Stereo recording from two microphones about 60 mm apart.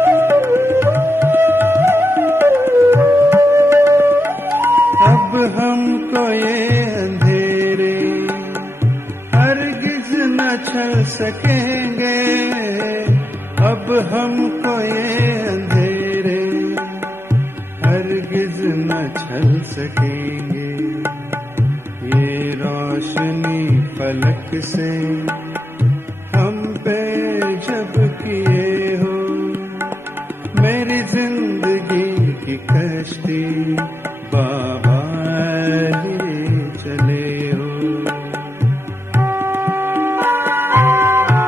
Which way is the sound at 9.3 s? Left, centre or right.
Right.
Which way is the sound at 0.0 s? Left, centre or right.
Right.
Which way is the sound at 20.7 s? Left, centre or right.
Right.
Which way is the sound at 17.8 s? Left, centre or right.
Right.